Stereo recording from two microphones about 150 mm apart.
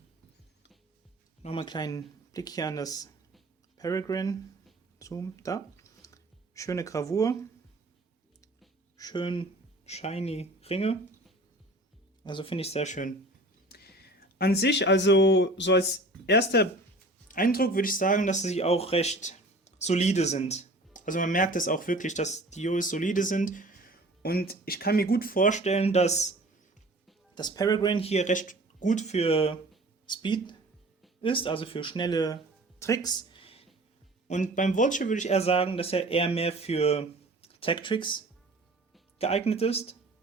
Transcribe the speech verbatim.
Nochmal einen kleinen Blick hier an das Peregrine. Zoom, da. Schöne Gravur. Schön shiny Ringe. Also finde ich sehr schön. An sich, also so als erster Eindruck würde ich sagen, dass sie auch recht solide sind. Also man merkt es auch wirklich, dass die Joyos solide sind. Und ich kann mir gut vorstellen, dass das Peregrine hier recht gut für Speed ist, also für schnelle Tricks. Und beim Vulture würde ich eher sagen, dass er eher mehr für Tech-Tricks geeignet ist.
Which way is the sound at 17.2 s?
70° left (ahead or behind).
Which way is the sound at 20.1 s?
45° left (ahead or behind).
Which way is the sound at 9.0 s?
30° left (ahead or behind).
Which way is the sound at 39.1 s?
45° left (ahead or behind).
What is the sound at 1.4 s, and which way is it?
Speech, 40° left (ahead or behind).